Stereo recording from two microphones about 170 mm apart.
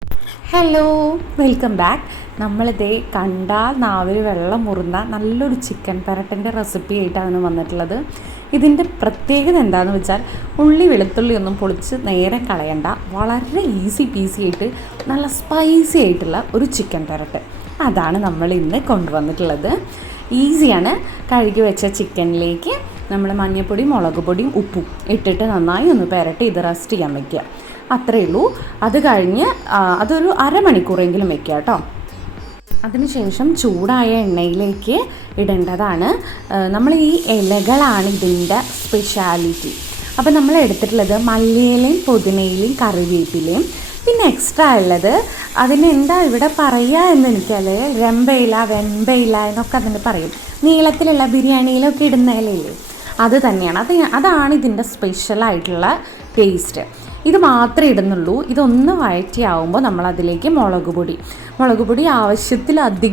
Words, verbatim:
Hello, welcome back. നമ്മളിതേ കണ്ടാൽ നാവിൽ വെള്ളം മുറുന്ന നല്ലൊരു ചിക്കൻ പെരട്ടിൻ്റെ റെസിപ്പി ആയിട്ടാണ് വന്നിട്ടുള്ളത്. ഇതിൻ്റെ പ്രത്യേകത എന്താണെന്ന് വെച്ചാൽ ഉള്ളി വെളുത്തുള്ളി ഒന്നും പൊളിച്ച് നേരെ കളയണ്ട, വളരെ ഈസി പീസി ആയിട്ട് നല്ല സ്പൈസി ആയിട്ടുള്ള ഒരു ചിക്കൻ പെരട്ട്. അതാണ് നമ്മൾ ഇന്ന് കൊണ്ടുവന്നിട്ടുള്ളത്. ഈസിയാണ്. കഴുകി വെച്ച ചിക്കനിലേക്ക് നമ്മൾ മഞ്ഞൾപ്പൊടിയും മുളക് പൊടിയും ഉപ്പും ഇട്ടിട്ട് നന്നായി ഒന്ന് പെരട്ടി ഇത് റെസ്റ്റ് ചെയ്യാൻ വയ്ക്കുക. അത്രയേ ഉള്ളൂ. അത് കഴിഞ്ഞ് അതൊരു അരമണിക്കൂറെങ്കിലും വെക്കുക കേട്ടോ. അതിനുശേഷം ചൂടായ എണ്ണയിലേക്ക് ഇടേണ്ടതാണ്. നമ്മൾ ഈ ഇലകളാണ് ഇതിൻ്റെ സ്പെഷ്യാലിറ്റി. അപ്പോൾ നമ്മൾ എടുത്തിട്ടുള്ളത് മല്ലിയിലയും പുതിനയിലയും കറിവേപ്പിലയും, പിന്നെ എക്സ്ട്രാ ഉള്ളത് അതിന് എന്താ ഇവിടെ പറയുക എന്ന് എനിക്കല്ല, രമ്പയില വെമ്പയില എന്നൊക്കെ അതിന് പറയും. നീളത്തിലുള്ള ബിരിയാണിയിലൊക്കെ ഇടുന്ന ഇലയില്ലേ, അത് തന്നെയാണ്. അത് അതാണ് ഇതിൻ്റെ സ്പെഷ്യലായിട്ടുള്ള ടേസ്റ്റ്. ഇത് മാത്രമേ ഇടുന്നുള്ളൂ. ഇതൊന്ന് വഴറ്റിയാവുമ്പോൾ നമ്മളതിലേക്ക് മുളക് പൊടി മുളക് പൊടി ആവശ്യത്തിലധികം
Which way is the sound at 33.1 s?
20° right (ahead or behind).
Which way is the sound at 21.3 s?
20° right (ahead or behind).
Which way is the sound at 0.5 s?
20° right (ahead or behind).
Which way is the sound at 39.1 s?
15° right (ahead or behind).